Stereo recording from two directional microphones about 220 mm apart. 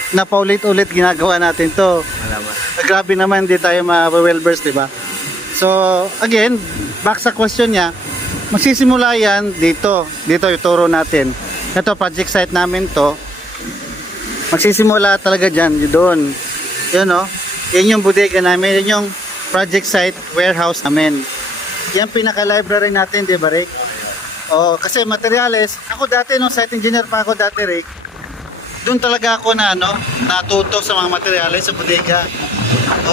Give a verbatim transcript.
na paulit-ulit ginagawa natin to. Grabe naman, hindi tayo ma-well-versed, di ba? So, again, back sa question niya, magsisimula yan dito. Dito ituro natin. Ito, project site namin to. Magsisimula talaga dyan, doon. Yun o. Yan yung bodega namin. Yan yung project site warehouse namin. Yan pinaka-library natin, di ba, Rick? O, kasi materials, ako dati, nung site engineer pa ako dati, Rick, doon talaga ako na, ano, natuto sa mga materials sa bodega.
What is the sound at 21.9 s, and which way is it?
Speech, 15° left (ahead or behind).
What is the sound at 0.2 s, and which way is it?
Speech, 10° left (ahead or behind).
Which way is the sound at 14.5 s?
10° left (ahead or behind).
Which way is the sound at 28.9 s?
10° left (ahead or behind).